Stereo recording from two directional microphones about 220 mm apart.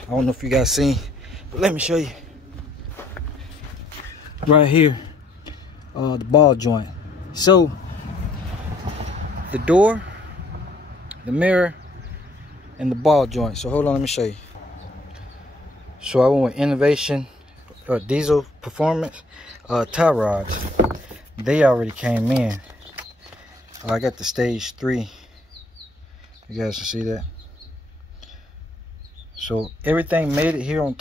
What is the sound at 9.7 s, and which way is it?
Speech, 5° right (ahead or behind).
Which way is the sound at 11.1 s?
5° right (ahead or behind).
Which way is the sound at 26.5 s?
Centre (ahead or behind).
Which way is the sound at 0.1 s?
Centre (ahead or behind).